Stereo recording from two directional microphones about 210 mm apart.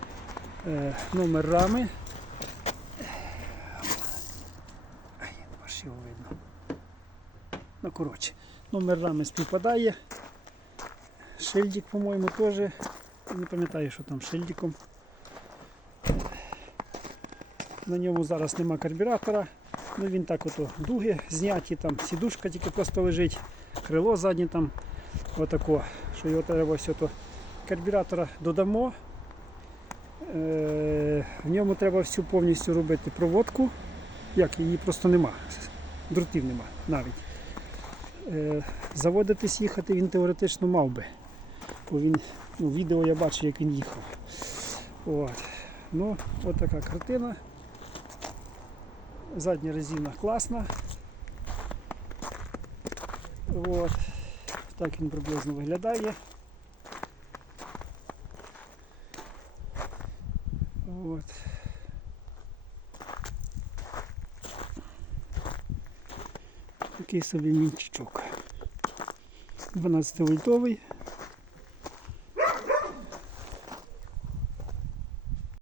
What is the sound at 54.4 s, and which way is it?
Walk, 10° left (ahead or behind).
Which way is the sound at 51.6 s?
10° left (ahead or behind).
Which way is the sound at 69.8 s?
10° right (ahead or behind).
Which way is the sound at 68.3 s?
25° left (ahead or behind).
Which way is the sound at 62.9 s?
20° left (ahead or behind).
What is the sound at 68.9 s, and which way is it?
Walk, 25° left (ahead or behind).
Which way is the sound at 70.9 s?
15° left (ahead or behind).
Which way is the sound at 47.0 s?
15° right (ahead or behind).